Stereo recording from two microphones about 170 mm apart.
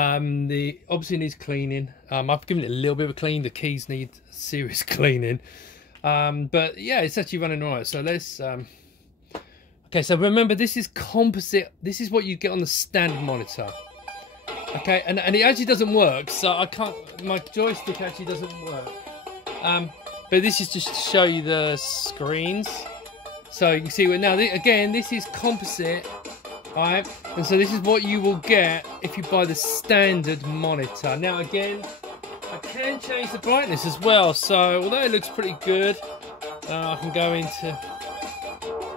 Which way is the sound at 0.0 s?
55° left (ahead or behind).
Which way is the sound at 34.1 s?
30° left (ahead or behind).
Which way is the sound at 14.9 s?
70° left (ahead or behind).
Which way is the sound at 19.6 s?
65° left (ahead or behind).